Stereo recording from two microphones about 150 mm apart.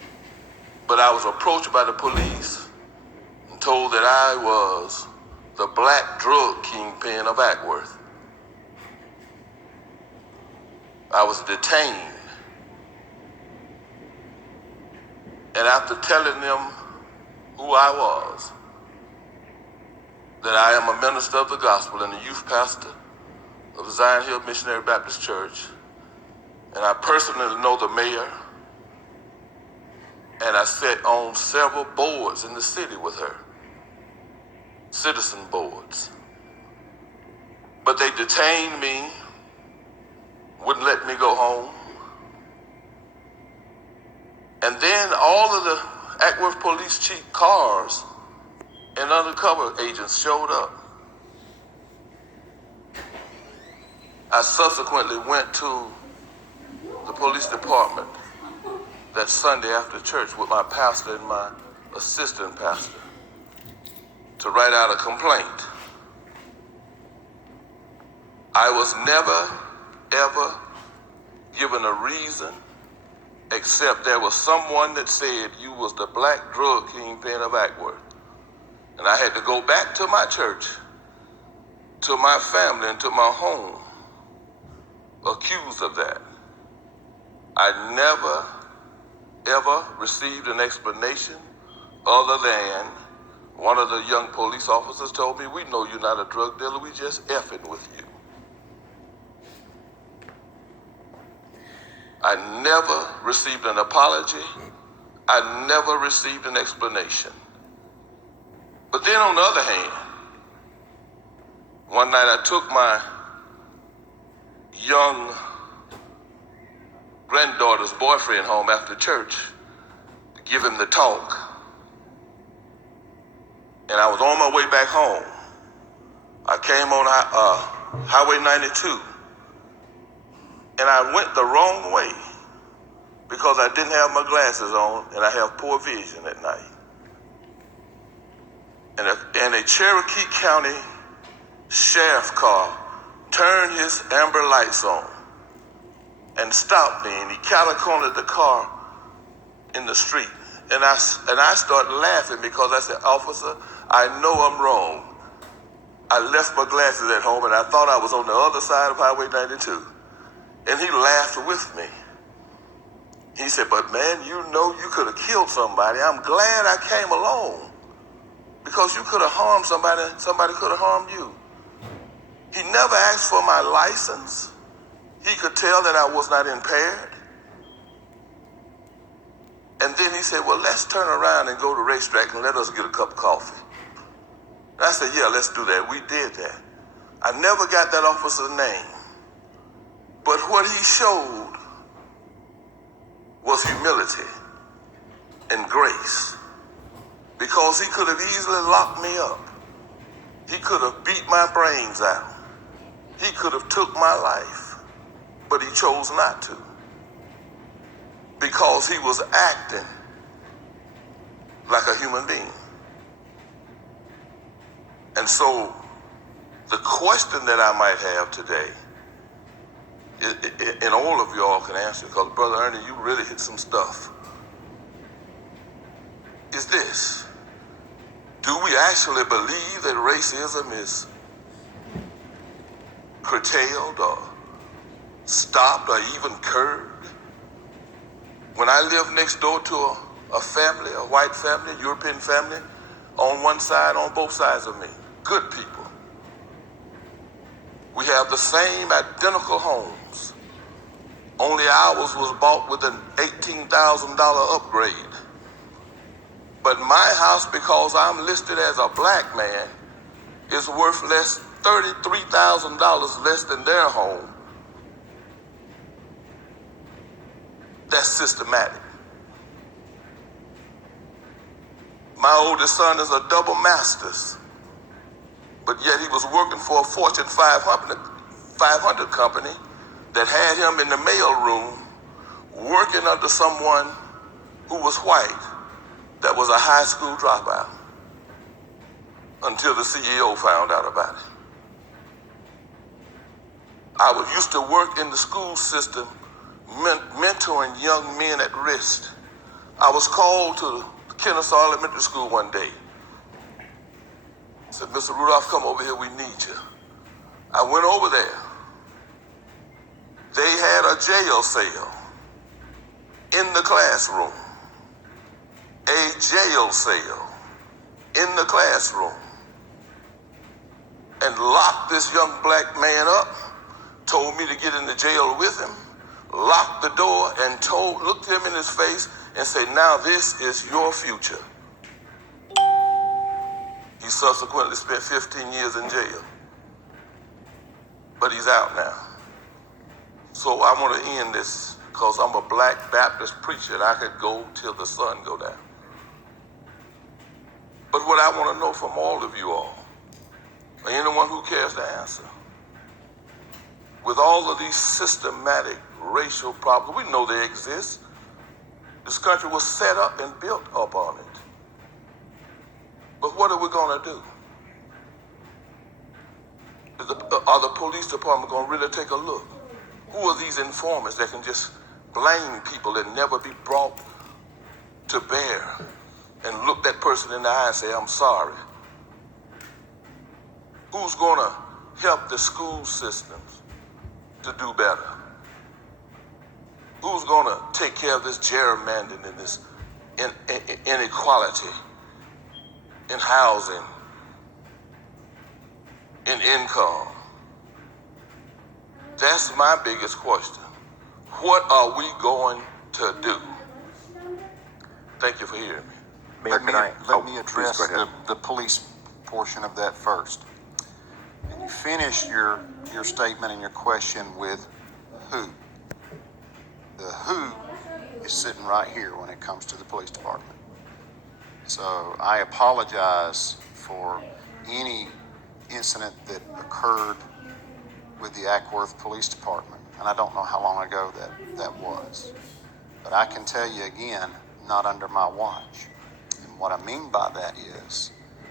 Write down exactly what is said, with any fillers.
But I was approached by the police and told that I was the black drug kingpin of Acworth. I was detained. And after telling them who I was, that I am a minister of the gospel and a youth pastor of the Zion Hill Missionary Baptist Church, and I personally know the mayor, and I sat on several boards in the city with her, citizen boards. But they detained me, wouldn't let me go home. And then all of the Acworth police chief cars and undercover agents showed up. I subsequently went to the police department that Sunday after church with my pastor and my assistant pastor to write out a complaint. I was never, ever given a reason except there was someone that said you was the black drug kingpin of Acworth. And I had to go back to my church, to my family, and to my home, accused of that. I never, ever received an explanation other than one of the young police officers told me, we know you're not a drug dealer, we just effing with you. I never received an apology. I never received an explanation. But then on the other hand, one night I took my young granddaughter's boyfriend home after church to give him the talk. And I was on my way back home. I came on uh, Highway ninety-two. And I went the wrong way because I didn't have my glasses on and I have poor vision at night. And a, and a Cherokee County sheriff car turned his amber lights on and stopped me, and he catty-cornered the car in the street. And I, and I started laughing because I said, officer, I know I'm wrong. I left my glasses at home and I thought I was on the other side of Highway ninety-two. And he laughed with me. He said, but man, you know you could have killed somebody. I'm glad I came along because you could have harmed somebody, somebody could have harmed you. He never asked for my license. He could tell that I was not impaired. And then he said, well, let's turn around and go to racetrack and let us get a cup of coffee. And I said, yeah, let's do that. We did that. I never got that officer's name. But what he showed was humility and grace, because he could have easily locked me up. He could have beat my brains out. He could have took my life, but he chose not to, because he was acting like a human being. And so the question that I might have today It, it, and all of y'all can answer, because Brother Ernie, you really hit some stuff. Is this: do we actually believe that racism is curtailed or stopped or even curbed? When I lived next door to a, a family, a white family, European family, on one side, on both sides of me, good people. We have the same identical homes. Only ours was bought with an eighteen thousand dollars upgrade. But my house, because I'm listed as a black man, is worth less thirty-three thousand dollars less than their home. That's systematic. My oldest son is a double master's, but yet he was working for a Fortune five hundred company that had him in the mail room working under someone who was white, that was a high school dropout, until the C E O found out about it. I was used to work in the school system, mentoring young men at risk. I was called to Kennesaw Elementary School one day. I said, Mister Rudolph, come over here, we need you. I went over there. They had a jail cell in the classroom. A jail cell in the classroom. And locked this young black man up, told me to get in the jail with him, locked the door and told, looked him in his face and said, now this is your future. He subsequently spent fifteen years in jail, but he's out now. So I want to end this, because I'm a black Baptist preacher and I could go till the sun go down. But what I want to know from all of you all, or anyone who cares to answer, with all of these systematic racial problems, we know they exist. This country was set up and built upon it. But what are we going to do? Is the, are the police department going to really take a look? Who are these informers that can just blame people and never be brought to bear and look that person in the eye and say, I'm sorry? Who's going to help the school systems to do better? Who's going to take care of this gerrymandering and this in, in, inequality in housing, in income? That's my biggest question. What are we going to do? Thank you for hearing me. Mayor, let me, I, let oh, me address the, the police portion of that first. And you finished your, your statement and your question with who? The who is sitting right here when it comes to the police department. So I apologize for any incident that occurred with the Acworth Police Department. And I don't know how long ago that, that was. But I can tell you again, not under my watch. And what I mean by that is,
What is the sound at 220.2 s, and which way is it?
A man's voice, 20° right (ahead or behind).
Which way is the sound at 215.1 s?
20° right (ahead or behind).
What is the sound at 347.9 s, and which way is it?
A man's voice, 15° right (ahead or behind).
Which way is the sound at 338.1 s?
20° right (ahead or behind).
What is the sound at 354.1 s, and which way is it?
A man's voice, 15° right (ahead or behind).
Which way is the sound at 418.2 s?
20° right (ahead or behind).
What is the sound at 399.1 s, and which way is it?
A man's voice, 15° right (ahead or behind).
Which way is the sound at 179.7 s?
15° right (ahead or behind).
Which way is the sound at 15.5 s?
10° right (ahead or behind).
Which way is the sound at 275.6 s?
15° right (ahead or behind).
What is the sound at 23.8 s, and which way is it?
Speech, 10° right (ahead or behind).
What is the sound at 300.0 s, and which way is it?
Speech, 20° right (ahead or behind).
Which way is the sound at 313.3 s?
20° right (ahead or behind).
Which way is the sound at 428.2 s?
20° right (ahead or behind).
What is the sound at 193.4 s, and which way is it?
Speech, 15° right (ahead or behind).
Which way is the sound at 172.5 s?
15° right (ahead or behind).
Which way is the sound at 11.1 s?
10° right (ahead or behind).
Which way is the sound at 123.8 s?
10° right (ahead or behind).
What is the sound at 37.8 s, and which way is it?
Speech, 10° right (ahead or behind).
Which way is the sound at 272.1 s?
15° right (ahead or behind).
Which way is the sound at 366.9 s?
15° right (ahead or behind).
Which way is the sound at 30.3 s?
10° right (ahead or behind).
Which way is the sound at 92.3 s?
10° right (ahead or behind).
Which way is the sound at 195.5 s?
15° right (ahead or behind).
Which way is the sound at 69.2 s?
15° right (ahead or behind).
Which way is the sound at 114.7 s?
10° right (ahead or behind).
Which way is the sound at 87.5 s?
15° right (ahead or behind).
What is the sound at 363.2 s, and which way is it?
A man's voice, 15° right (ahead or behind).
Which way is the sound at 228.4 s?
20° right (ahead or behind).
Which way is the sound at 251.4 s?
15° right (ahead or behind).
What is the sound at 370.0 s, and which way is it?
Speech, 15° right (ahead or behind).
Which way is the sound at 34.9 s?
10° right (ahead or behind).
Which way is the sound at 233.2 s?
20° right (ahead or behind).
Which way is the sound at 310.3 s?
15° right (ahead or behind).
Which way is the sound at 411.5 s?
15° right (ahead or behind).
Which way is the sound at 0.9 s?
15° right (ahead or behind).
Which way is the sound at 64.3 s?
10° right (ahead or behind).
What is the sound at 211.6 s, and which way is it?
A man's voice, 20° right (ahead or behind).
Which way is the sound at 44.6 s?
10° right (ahead or behind).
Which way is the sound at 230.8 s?
20° right (ahead or behind).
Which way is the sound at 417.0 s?
20° right (ahead or behind).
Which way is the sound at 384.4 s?
15° right (ahead or behind).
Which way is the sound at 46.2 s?
10° right (ahead or behind).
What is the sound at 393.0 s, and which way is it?
Speech, 15° right (ahead or behind).